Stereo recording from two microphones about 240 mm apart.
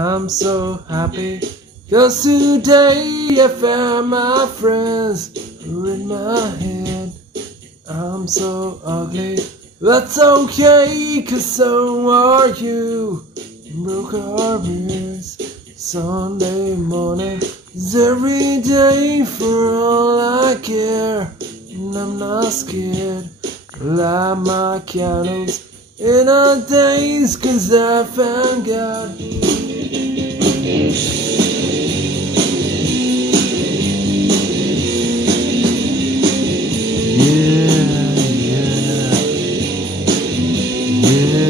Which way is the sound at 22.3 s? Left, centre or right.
Centre.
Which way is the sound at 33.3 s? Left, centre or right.
Right.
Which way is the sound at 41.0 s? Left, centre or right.
Centre.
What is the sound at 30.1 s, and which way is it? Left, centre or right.
Music, right.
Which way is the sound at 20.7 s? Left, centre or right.
Centre.